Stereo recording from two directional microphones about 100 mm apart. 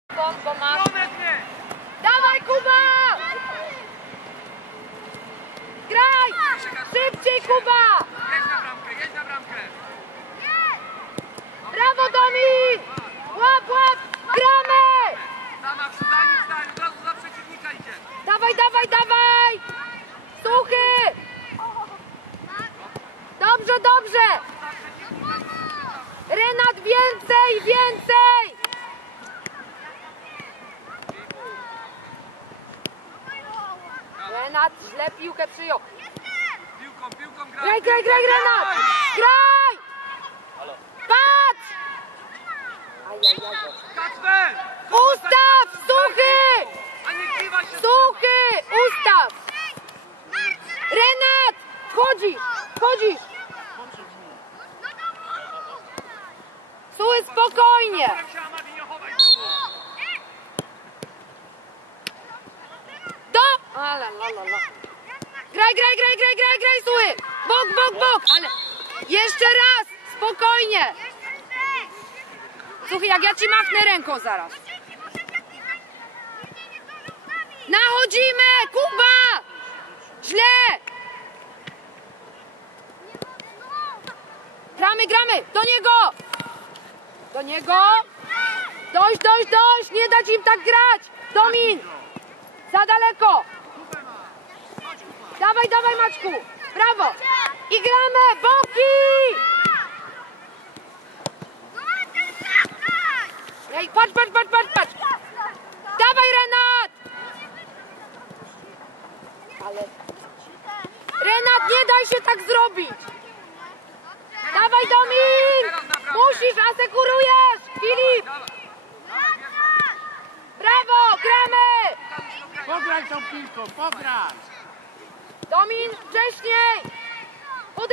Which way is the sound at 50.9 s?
20° right (ahead or behind).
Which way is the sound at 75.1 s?
10° left (ahead or behind).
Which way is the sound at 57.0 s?
20° right (ahead or behind).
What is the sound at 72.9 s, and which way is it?
Speech, 15° right (ahead or behind).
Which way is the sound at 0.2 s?
15° right (ahead or behind).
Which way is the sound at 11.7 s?
15° right (ahead or behind).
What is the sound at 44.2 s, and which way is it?
A man's voice, 15° right (ahead or behind).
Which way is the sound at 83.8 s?
20° left (ahead or behind).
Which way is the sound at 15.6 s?
20° left (ahead or behind).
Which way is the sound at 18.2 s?
20° right (ahead or behind).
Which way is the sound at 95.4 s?
20° right (ahead or behind).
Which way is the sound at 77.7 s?
15° right (ahead or behind).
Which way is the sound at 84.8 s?
20° right (ahead or behind).